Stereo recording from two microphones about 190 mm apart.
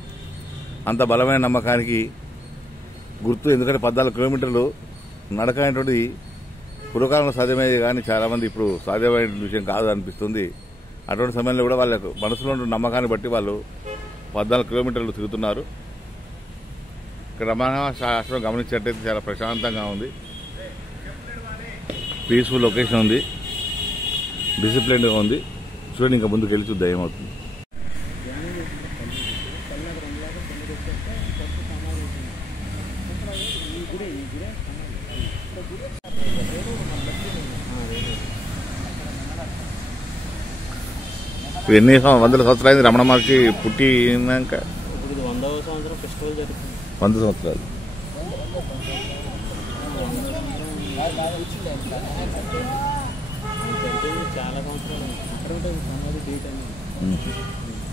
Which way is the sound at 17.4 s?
5° left (ahead or behind).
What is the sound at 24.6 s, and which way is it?
Speech, 25° left (ahead or behind).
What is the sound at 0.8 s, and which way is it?
Speech, 10° left (ahead or behind).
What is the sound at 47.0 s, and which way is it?
Speech, 15° left (ahead or behind).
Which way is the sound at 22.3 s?
5° right (ahead or behind).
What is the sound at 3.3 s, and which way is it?
Speech, 15° left (ahead or behind).